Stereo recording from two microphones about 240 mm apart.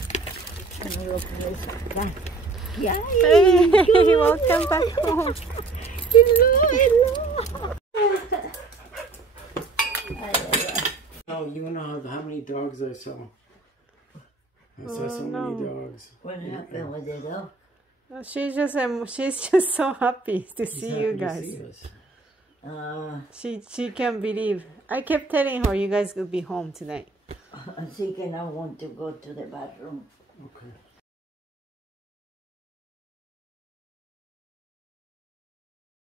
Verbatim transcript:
Yay! Hey, welcome back home. Hello, hello. Oh, you know how many dogs I saw. I saw oh, so no. many dogs. What happened? Where they go? Oh, she's just um, she's just so happy to she's see happy you guys. To see us. Uh, she she can't believe. I kept telling her you guys will be home tonight. She cannot want to go to the bathroom. Okay.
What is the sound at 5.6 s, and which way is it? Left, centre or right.
Keys jangling, left.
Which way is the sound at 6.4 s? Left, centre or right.
Left.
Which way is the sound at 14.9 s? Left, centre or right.
Centre.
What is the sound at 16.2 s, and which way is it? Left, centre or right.
Speech, left.